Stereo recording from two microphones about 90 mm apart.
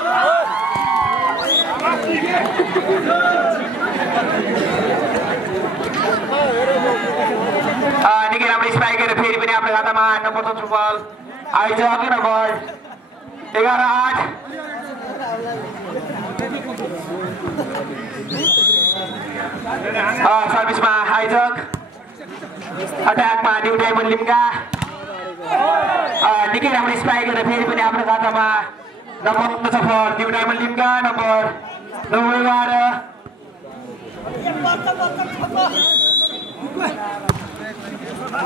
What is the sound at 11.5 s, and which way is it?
A man's voice, 10° right (ahead or behind).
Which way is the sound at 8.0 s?
10° right (ahead or behind).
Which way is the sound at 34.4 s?
35° left (ahead or behind).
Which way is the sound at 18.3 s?
25° left (ahead or behind).